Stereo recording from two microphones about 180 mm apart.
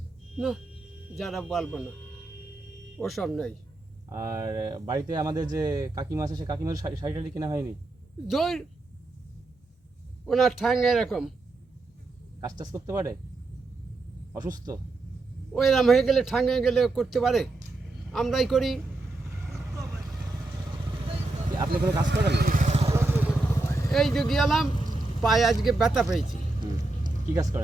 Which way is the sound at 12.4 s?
20° right (ahead or behind).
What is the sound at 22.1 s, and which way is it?
Speech, 70° right (ahead or behind).